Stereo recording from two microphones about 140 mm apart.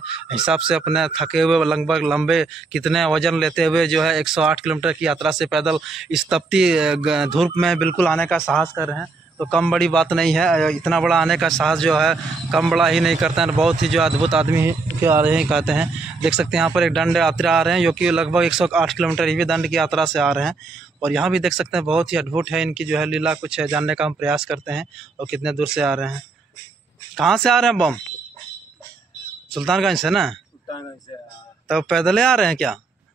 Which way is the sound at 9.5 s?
5° left (ahead or behind).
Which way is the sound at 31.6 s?
Centre (ahead or behind).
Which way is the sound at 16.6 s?
5° right (ahead or behind).